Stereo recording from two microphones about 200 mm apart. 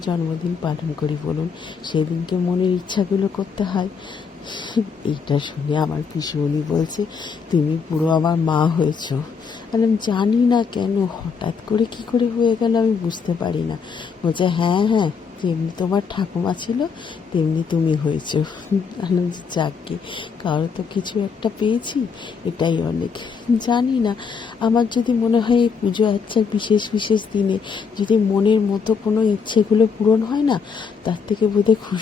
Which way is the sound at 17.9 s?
25° left (ahead or behind).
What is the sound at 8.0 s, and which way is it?
Speech, 20° left (ahead or behind).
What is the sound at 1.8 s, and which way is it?
Speech, 20° left (ahead or behind).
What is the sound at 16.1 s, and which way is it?
Speech, 25° left (ahead or behind).